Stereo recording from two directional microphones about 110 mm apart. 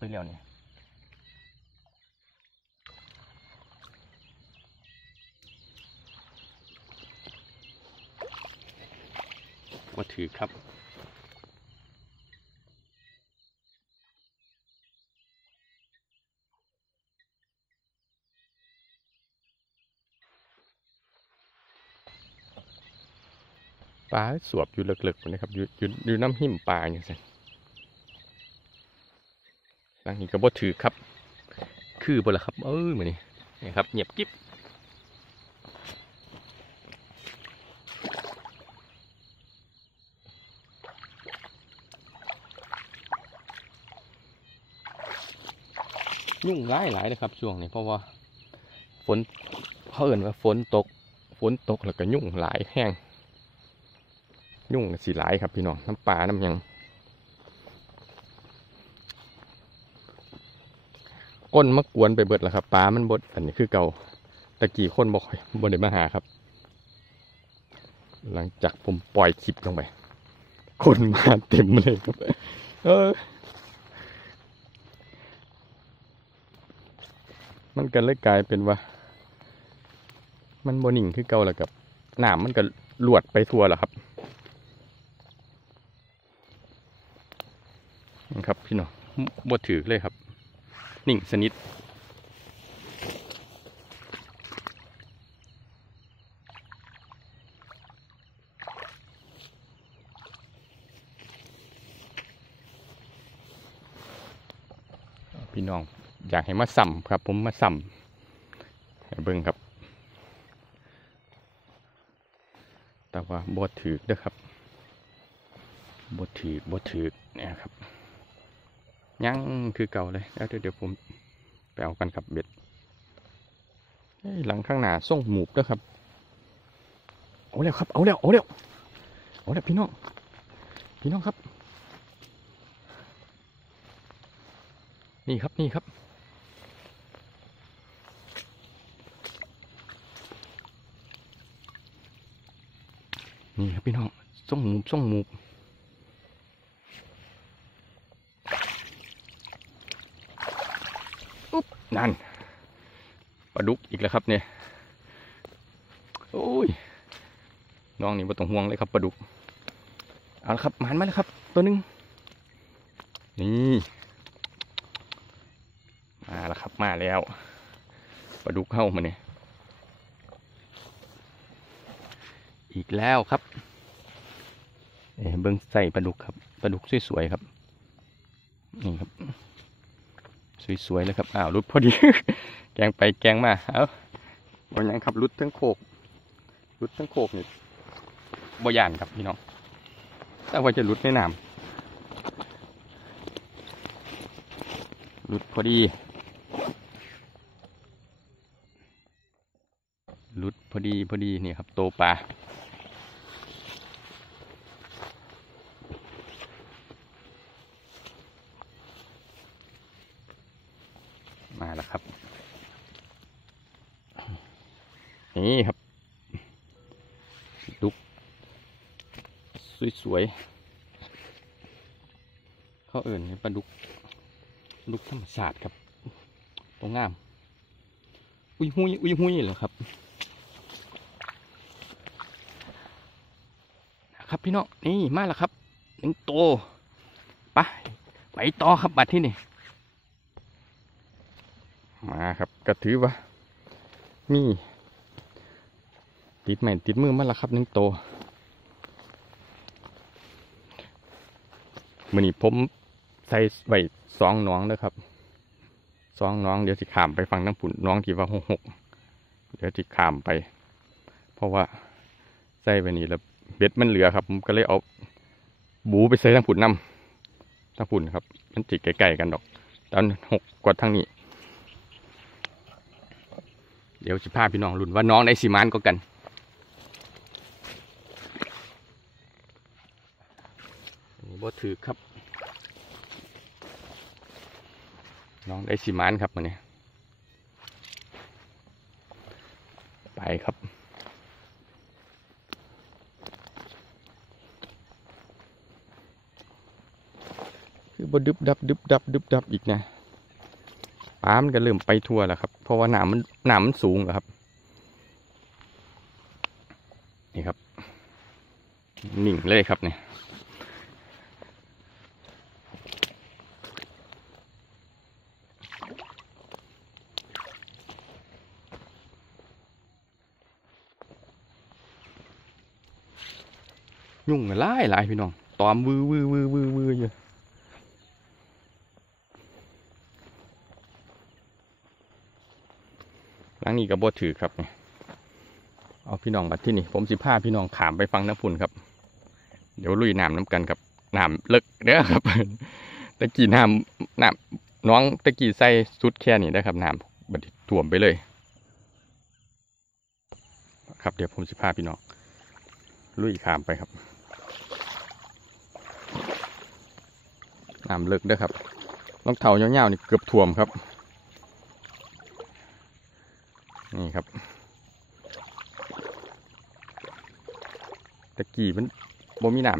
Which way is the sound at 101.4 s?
85° left.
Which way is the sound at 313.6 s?
25° left (ahead or behind).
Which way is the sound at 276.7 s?
55° left (ahead or behind).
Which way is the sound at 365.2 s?
50° right (ahead or behind).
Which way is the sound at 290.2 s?
15° left (ahead or behind).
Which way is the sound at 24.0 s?
15° right (ahead or behind).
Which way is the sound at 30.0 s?
5° right (ahead or behind).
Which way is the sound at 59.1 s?
30° right (ahead or behind).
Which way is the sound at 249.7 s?
25° right (ahead or behind).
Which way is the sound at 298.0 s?
45° right (ahead or behind).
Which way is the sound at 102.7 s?
80° left.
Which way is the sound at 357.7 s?
35° right (ahead or behind).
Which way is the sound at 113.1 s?
Centre (ahead or behind).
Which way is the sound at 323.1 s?
60° left (ahead or behind).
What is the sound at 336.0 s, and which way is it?
Speech, 30° right (ahead or behind).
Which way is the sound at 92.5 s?
85° left.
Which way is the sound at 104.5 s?
35° right (ahead or behind).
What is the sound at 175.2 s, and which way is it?
Speech, 20° left (ahead or behind).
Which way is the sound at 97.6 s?
30° left (ahead or behind).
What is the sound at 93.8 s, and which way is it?
Rowboat, 25° left (ahead or behind).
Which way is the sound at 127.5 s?
30° right (ahead or behind).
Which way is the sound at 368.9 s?
60° right (ahead or behind).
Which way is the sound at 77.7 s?
35° right (ahead or behind).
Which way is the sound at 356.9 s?
50° right (ahead or behind).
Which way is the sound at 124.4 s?
10° right (ahead or behind).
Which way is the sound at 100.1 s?
45° left (ahead or behind).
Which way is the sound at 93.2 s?
55° left (ahead or behind).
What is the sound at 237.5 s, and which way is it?
Speech, 15° left (ahead or behind).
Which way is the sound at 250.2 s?
5° right (ahead or behind).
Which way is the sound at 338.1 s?
15° right (ahead or behind).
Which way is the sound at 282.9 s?
40° left (ahead or behind).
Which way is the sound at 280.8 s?
35° left (ahead or behind).